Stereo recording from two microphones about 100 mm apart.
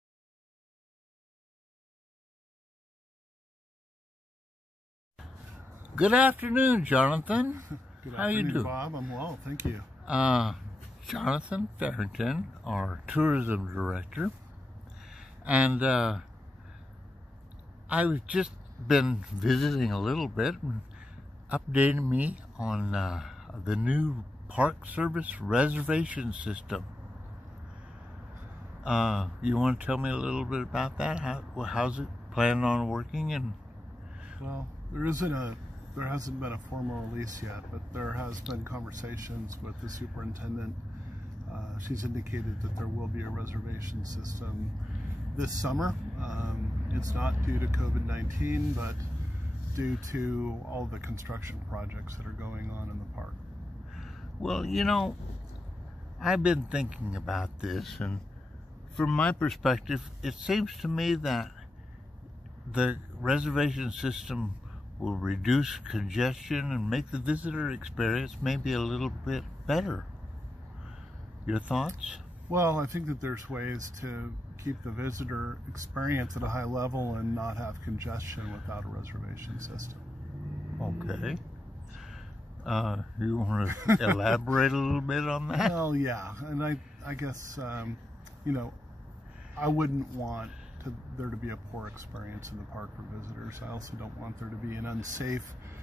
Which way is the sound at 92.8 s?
30° right (ahead or behind).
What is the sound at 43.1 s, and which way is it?
Speech, 25° right (ahead or behind).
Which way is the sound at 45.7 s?
Centre (ahead or behind).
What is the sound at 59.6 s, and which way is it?
Speech, centre (ahead or behind).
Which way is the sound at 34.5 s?
15° right (ahead or behind).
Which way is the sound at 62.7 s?
10° right (ahead or behind).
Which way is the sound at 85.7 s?
25° right (ahead or behind).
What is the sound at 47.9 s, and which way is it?
Vehicle, 20° right (ahead or behind).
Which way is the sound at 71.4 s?
10° right (ahead or behind).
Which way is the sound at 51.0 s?
25° right (ahead or behind).